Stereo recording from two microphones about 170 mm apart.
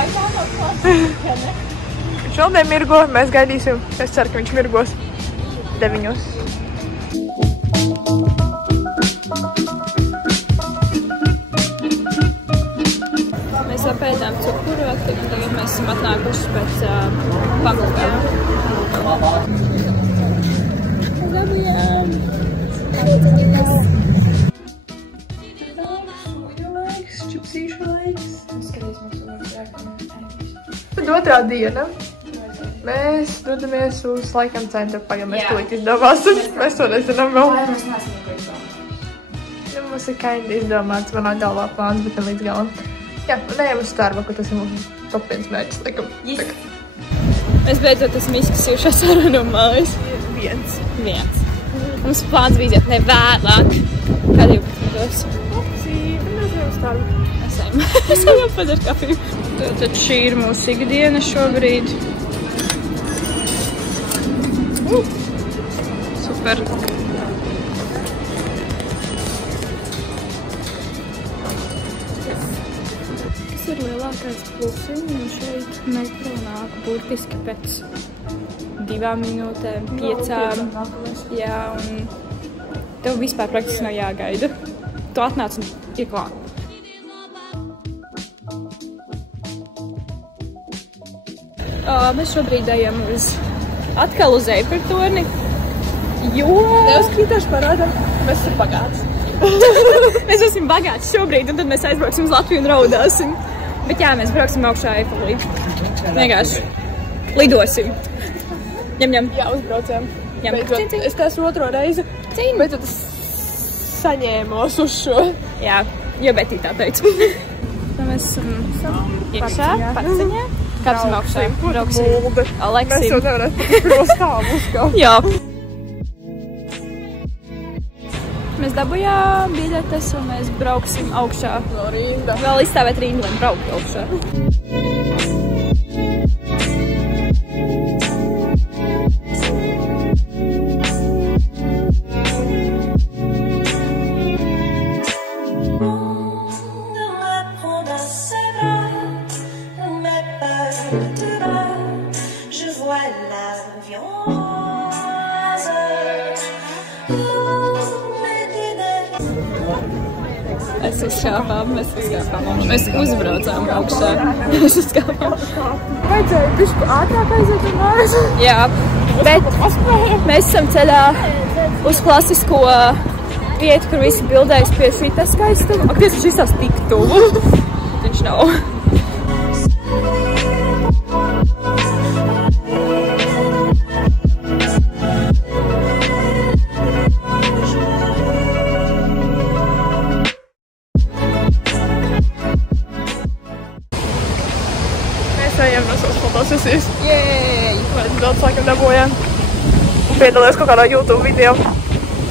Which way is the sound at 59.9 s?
10° left (ahead or behind).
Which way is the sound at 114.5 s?
Centre (ahead or behind).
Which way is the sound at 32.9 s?
20° right (ahead or behind).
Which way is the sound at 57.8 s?
Centre (ahead or behind).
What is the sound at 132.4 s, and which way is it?
Speech, 5° left (ahead or behind).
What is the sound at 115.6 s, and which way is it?
Speech, 15° right (ahead or behind).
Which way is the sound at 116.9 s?
5° left (ahead or behind).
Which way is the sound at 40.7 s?
15° right (ahead or behind).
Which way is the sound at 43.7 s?
20° right (ahead or behind).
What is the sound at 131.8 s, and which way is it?
Speech, 30° left (ahead or behind).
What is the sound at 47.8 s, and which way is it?
Speech, 30° left (ahead or behind).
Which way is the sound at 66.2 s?
5° right (ahead or behind).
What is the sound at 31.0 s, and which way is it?
Speech, 15° right (ahead or behind).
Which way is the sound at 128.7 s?
Centre (ahead or behind).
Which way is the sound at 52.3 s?
30° left (ahead or behind).